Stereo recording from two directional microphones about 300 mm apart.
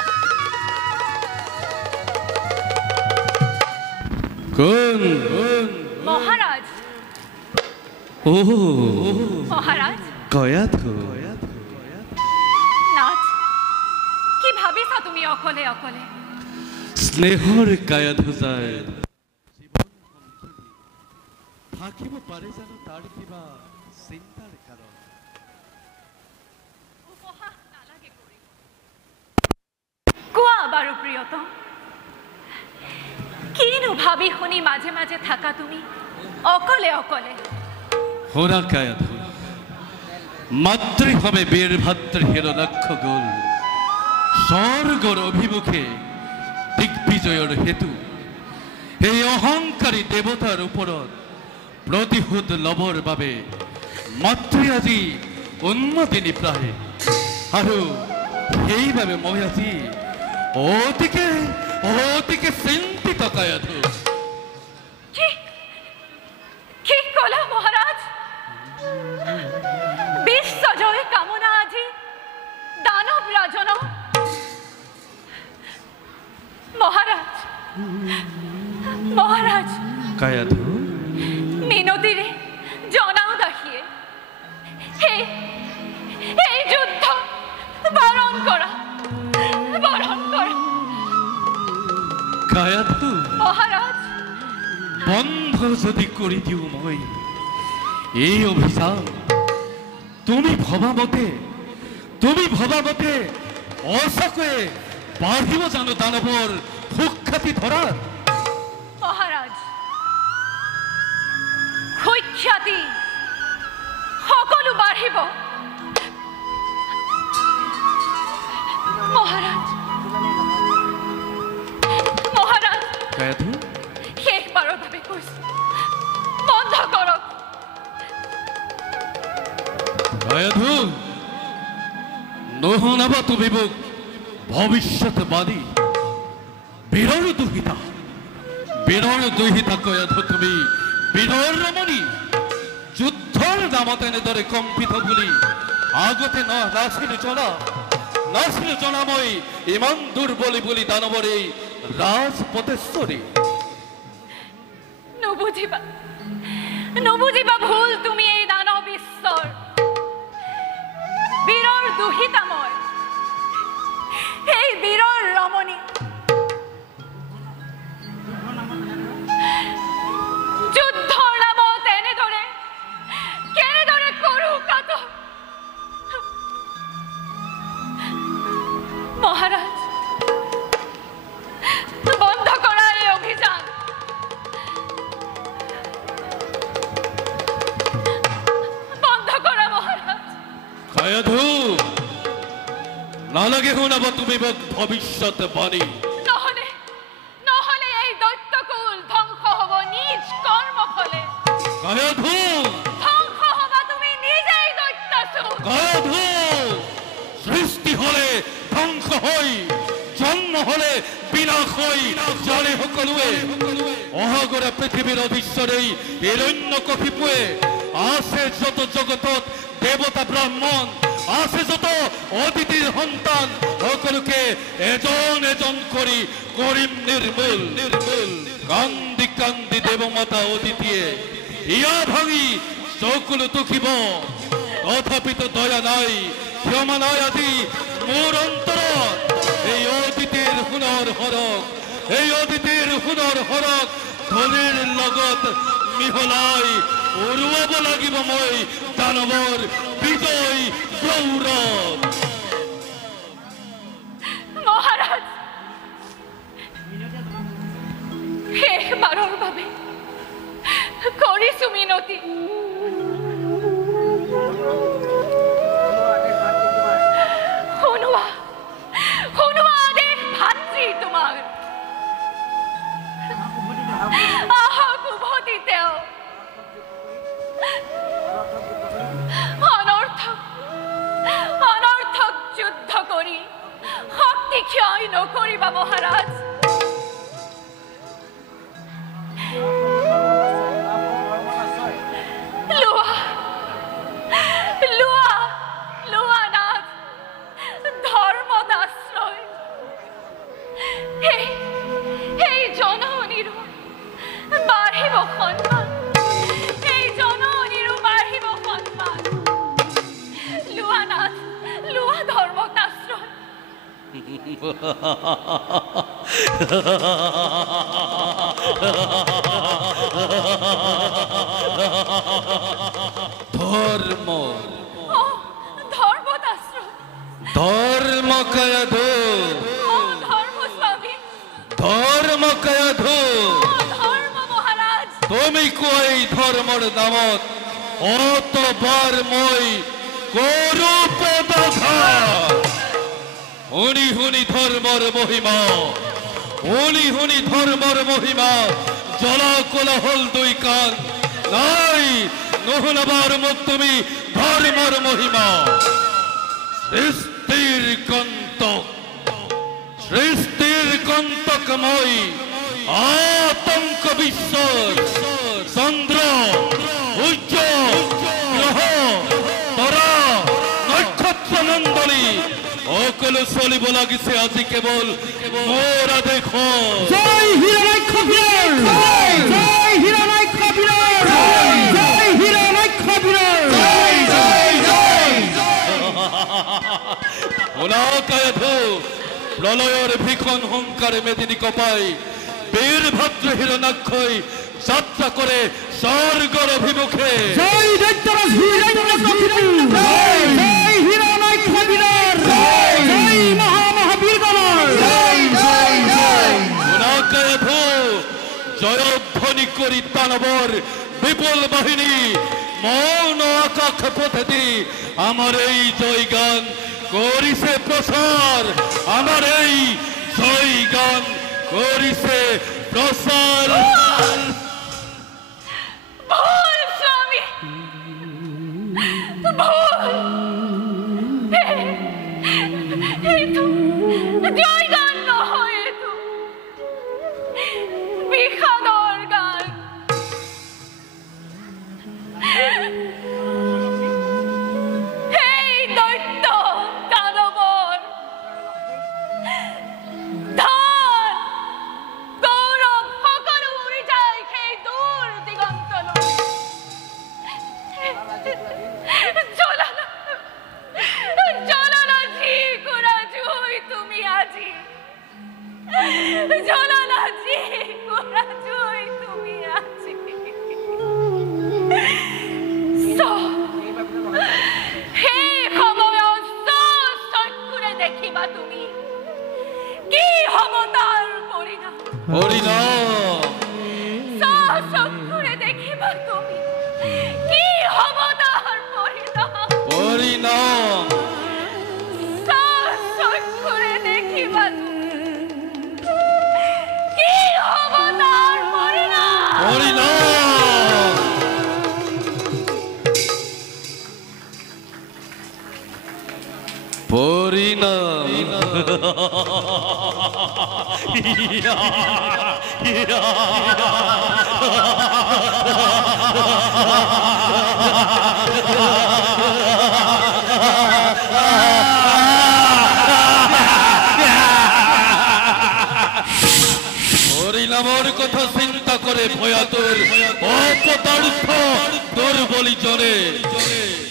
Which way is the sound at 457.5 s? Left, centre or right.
Centre.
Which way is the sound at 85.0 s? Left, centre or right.
Centre.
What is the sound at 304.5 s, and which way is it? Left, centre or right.
Music, centre.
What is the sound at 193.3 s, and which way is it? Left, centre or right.
A man's voice, centre.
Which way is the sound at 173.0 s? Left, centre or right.
Centre.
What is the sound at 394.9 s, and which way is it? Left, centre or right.
A man's voice, centre.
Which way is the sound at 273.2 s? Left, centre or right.
Centre.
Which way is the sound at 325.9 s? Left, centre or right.
Centre.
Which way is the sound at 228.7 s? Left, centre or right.
Centre.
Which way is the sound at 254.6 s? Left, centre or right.
Centre.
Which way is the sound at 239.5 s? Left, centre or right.
Centre.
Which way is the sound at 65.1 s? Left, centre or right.
Centre.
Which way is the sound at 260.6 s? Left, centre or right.
Centre.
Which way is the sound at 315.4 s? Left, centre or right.
Right.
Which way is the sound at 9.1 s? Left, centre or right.
Centre.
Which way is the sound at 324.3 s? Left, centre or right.
Right.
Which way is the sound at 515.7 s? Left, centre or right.
Centre.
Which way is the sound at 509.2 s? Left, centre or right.
Centre.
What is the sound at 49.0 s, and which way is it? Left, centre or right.
A man's voice, centre.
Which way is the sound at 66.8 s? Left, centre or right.
Centre.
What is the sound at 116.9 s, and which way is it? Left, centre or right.
Music, centre.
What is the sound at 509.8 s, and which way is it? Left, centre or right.
Snicker, right.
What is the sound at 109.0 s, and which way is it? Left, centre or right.
Music, centre.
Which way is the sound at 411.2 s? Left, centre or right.
Centre.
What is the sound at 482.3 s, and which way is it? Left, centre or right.
Music, centre.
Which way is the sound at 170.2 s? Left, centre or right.
Centre.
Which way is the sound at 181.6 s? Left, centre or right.
Centre.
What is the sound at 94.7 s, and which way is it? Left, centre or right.
A man's voice, centre.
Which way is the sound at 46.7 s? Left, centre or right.
Centre.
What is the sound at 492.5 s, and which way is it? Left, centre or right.
Music, centre.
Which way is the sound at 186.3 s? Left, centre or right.
Centre.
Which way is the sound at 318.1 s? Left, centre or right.
Centre.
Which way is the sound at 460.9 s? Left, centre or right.
Centre.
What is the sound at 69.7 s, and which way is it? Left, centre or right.
Music, centre.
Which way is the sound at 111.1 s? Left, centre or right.
Centre.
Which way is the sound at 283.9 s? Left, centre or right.
Centre.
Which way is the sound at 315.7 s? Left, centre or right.
Centre.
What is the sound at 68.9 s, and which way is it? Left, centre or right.
Music, centre.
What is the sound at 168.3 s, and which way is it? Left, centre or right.
Music, centre.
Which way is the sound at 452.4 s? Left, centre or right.
Centre.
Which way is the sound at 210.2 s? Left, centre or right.
Centre.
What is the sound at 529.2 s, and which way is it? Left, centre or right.
A man's voice, centre.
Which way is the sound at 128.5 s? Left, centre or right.
Centre.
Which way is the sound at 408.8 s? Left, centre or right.
Centre.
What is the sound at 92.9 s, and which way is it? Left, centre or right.
Music, centre.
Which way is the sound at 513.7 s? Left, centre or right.
Centre.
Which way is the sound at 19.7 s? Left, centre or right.
Centre.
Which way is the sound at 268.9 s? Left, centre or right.
Centre.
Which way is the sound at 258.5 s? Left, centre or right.
Centre.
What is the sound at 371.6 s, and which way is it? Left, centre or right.
Music, centre.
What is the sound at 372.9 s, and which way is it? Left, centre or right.
A man's voice, centre.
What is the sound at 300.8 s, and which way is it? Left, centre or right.
Music, centre.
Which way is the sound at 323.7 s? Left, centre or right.
Centre.